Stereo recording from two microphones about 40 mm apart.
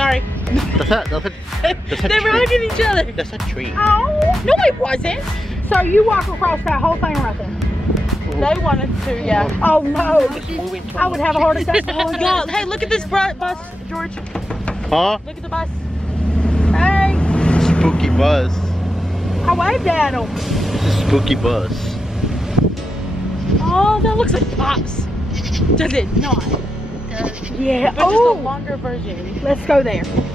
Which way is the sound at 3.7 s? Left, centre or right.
Left.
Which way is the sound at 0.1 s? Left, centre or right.
Centre.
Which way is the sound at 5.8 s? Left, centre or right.
Left.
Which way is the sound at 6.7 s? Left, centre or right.
Left.